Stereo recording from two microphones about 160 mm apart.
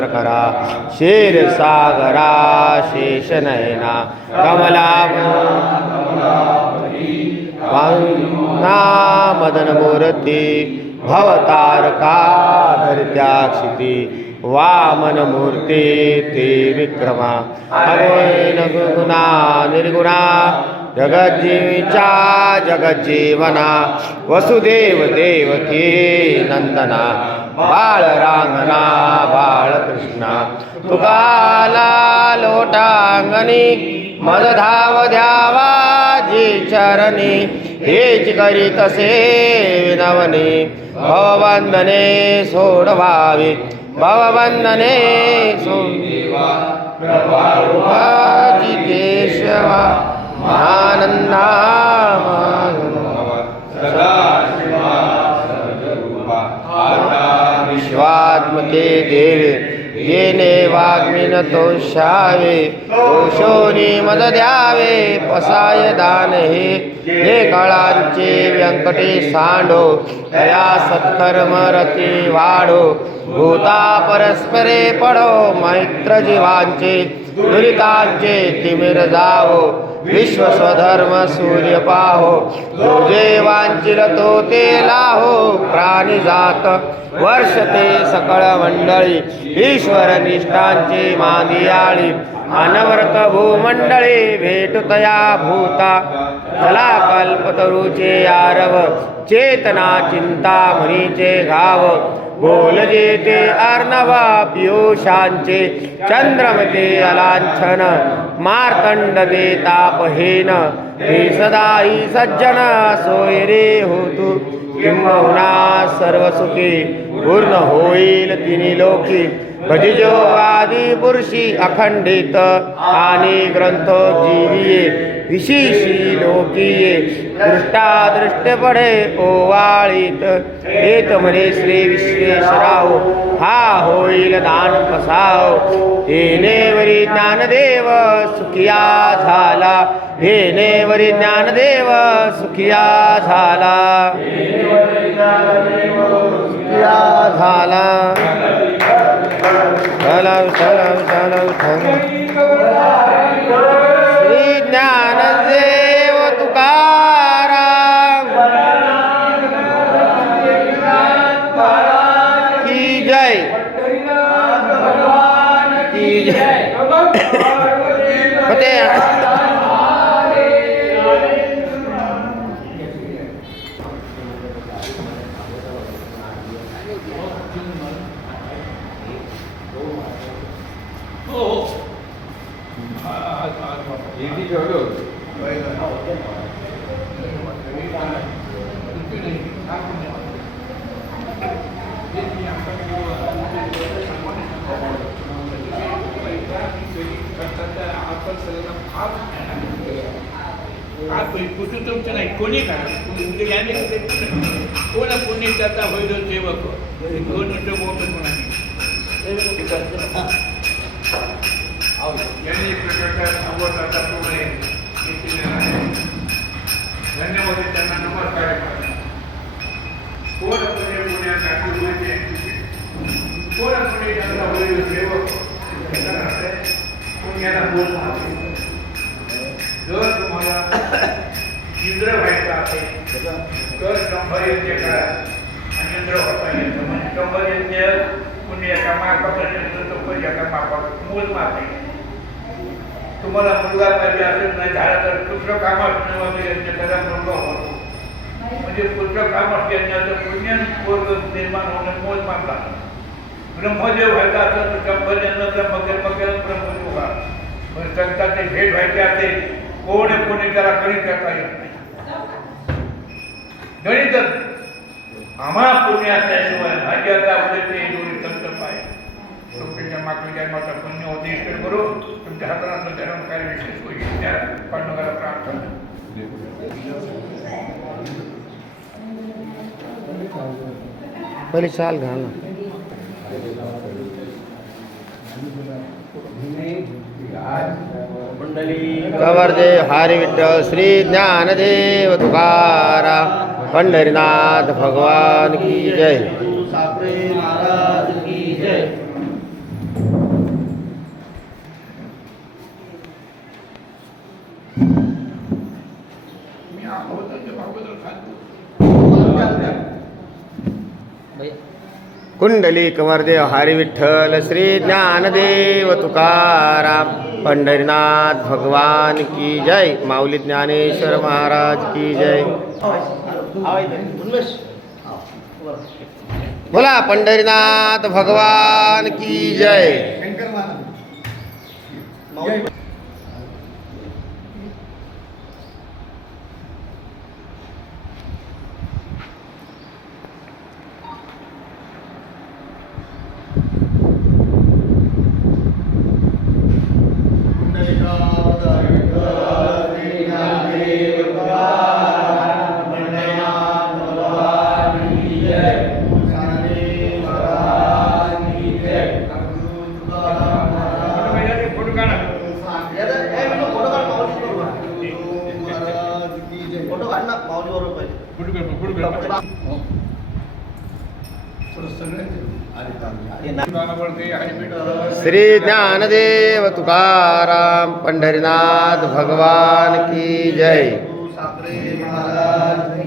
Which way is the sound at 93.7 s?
10° right (ahead or behind).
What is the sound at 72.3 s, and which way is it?
Music, centre (ahead or behind).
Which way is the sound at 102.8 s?
10° right (ahead or behind).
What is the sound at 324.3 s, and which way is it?
A man's voice, 30° left (ahead or behind).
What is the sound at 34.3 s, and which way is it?
Chant, centre (ahead or behind).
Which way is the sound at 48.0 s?
Centre (ahead or behind).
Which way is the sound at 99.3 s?
10° right (ahead or behind).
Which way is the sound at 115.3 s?
10° right (ahead or behind).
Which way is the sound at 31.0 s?
5° left (ahead or behind).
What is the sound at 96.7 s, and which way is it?
Mantra, 10° right (ahead or behind).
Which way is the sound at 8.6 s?
Centre (ahead or behind).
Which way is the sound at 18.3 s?
Centre (ahead or behind).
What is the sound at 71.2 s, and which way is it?
Mantra, centre (ahead or behind).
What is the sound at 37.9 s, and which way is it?
Speech, centre (ahead or behind).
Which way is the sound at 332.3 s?
15° left (ahead or behind).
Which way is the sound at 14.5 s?
Centre (ahead or behind).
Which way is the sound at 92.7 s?
10° left (ahead or behind).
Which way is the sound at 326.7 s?
Centre (ahead or behind).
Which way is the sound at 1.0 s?
Centre (ahead or behind).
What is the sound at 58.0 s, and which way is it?
Mantra, centre (ahead or behind).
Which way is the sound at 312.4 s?
20° right (ahead or behind).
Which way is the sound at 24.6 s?
10° right (ahead or behind).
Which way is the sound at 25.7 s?
5° left (ahead or behind).